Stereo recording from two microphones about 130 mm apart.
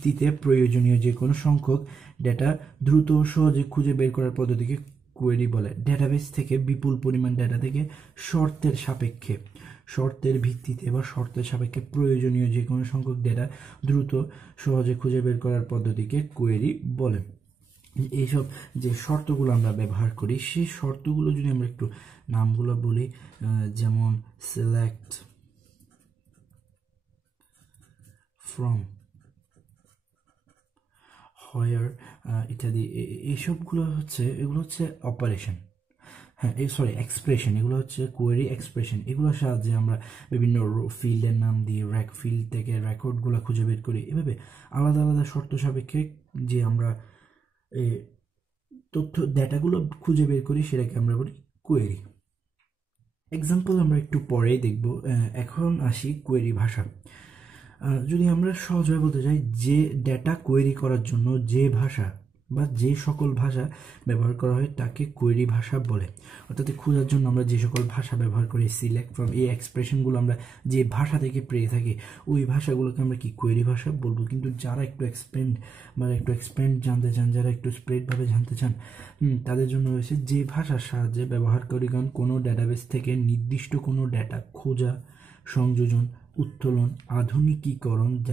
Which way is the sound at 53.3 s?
15° left (ahead or behind).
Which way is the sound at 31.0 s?
10° left (ahead or behind).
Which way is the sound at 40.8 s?
20° left (ahead or behind).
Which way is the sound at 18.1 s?
20° left (ahead or behind).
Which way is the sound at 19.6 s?
Centre (ahead or behind).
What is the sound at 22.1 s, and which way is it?
Speech, 5° left (ahead or behind).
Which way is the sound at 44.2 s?
15° left (ahead or behind).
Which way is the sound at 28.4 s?
5° left (ahead or behind).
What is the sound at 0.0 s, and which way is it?
Speech, 5° left (ahead or behind).